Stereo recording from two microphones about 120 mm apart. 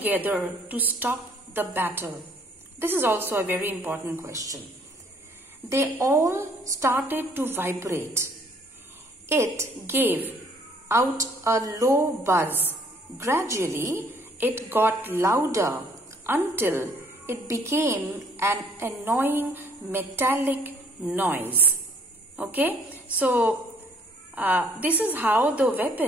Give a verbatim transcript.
together to stop the battle? This is also a very important question. They all started to vibrate. It gave out a low buzz. Gradually, it got louder until it became an annoying metallic noise. Okay, so uh, this is how the weapon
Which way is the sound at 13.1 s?
25° right (ahead or behind).